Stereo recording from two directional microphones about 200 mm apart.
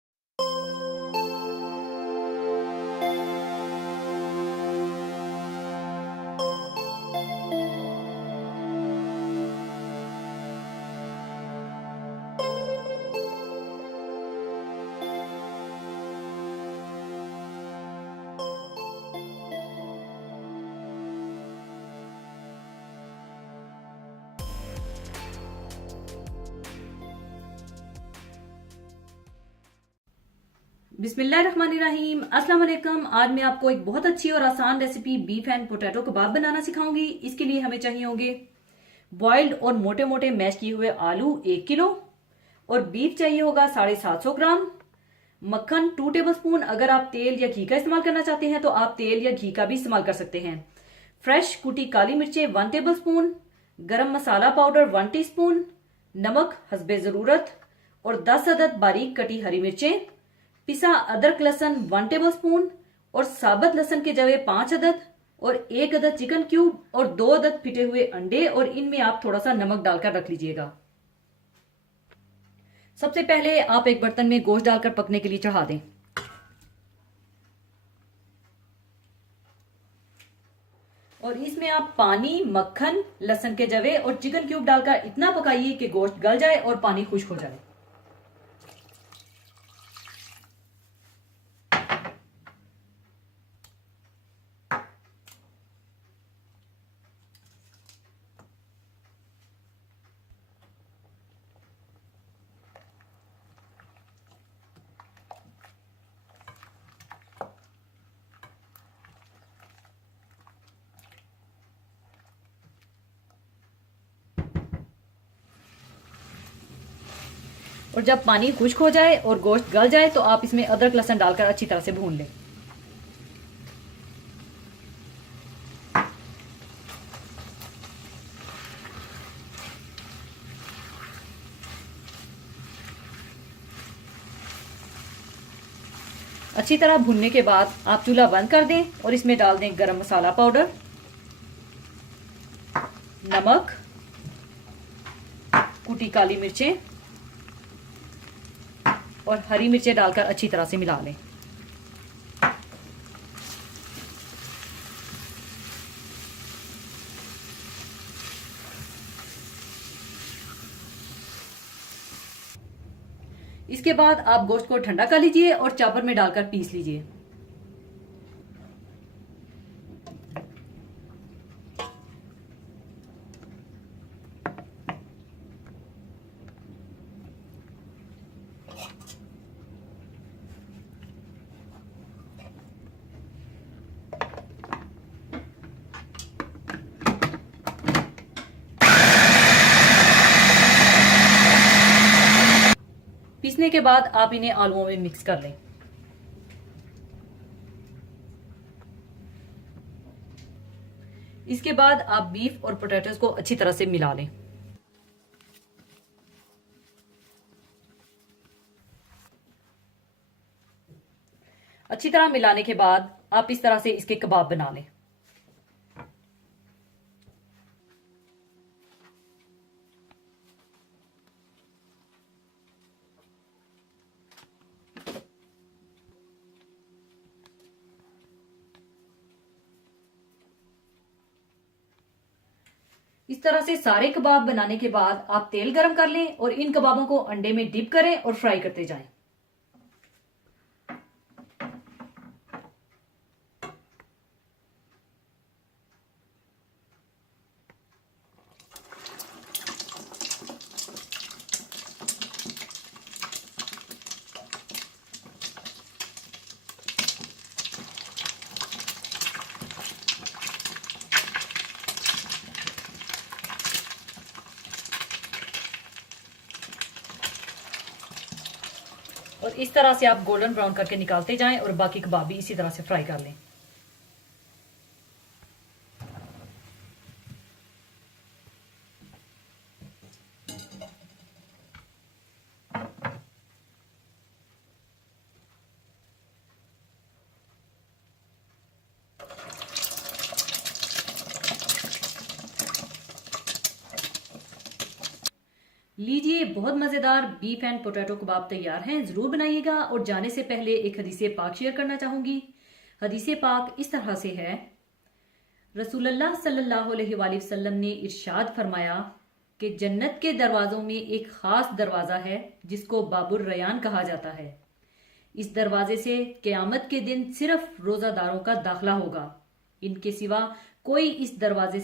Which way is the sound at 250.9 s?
5° left (ahead or behind).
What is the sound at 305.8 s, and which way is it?
A woman's voice, 50° right (ahead or behind).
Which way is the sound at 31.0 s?
50° right (ahead or behind).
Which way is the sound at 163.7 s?
50° right (ahead or behind).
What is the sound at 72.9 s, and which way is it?
Speech, 45° right (ahead or behind).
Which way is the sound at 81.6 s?
50° right (ahead or behind).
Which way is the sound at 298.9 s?
50° right (ahead or behind).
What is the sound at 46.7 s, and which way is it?
A woman's voice, 45° right (ahead or behind).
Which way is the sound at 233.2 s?
50° right (ahead or behind).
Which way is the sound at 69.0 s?
45° right (ahead or behind).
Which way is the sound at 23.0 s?
Centre (ahead or behind).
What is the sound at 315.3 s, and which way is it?
A woman's voice, 50° right (ahead or behind).